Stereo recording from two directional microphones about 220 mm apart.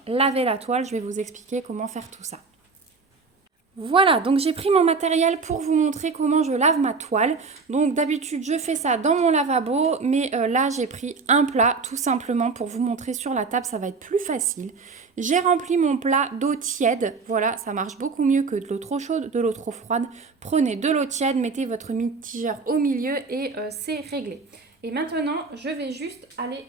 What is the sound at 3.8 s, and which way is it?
A woman's voice, 25° right (ahead or behind).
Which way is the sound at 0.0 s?
25° right (ahead or behind).